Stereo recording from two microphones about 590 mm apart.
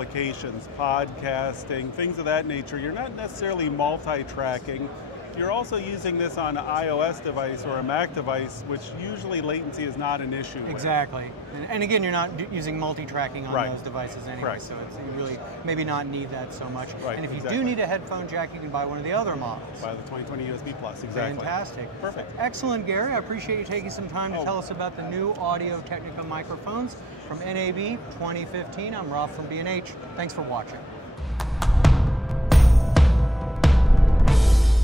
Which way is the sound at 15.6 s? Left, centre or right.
Right.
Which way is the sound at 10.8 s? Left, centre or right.
Right.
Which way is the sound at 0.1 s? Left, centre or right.
Left.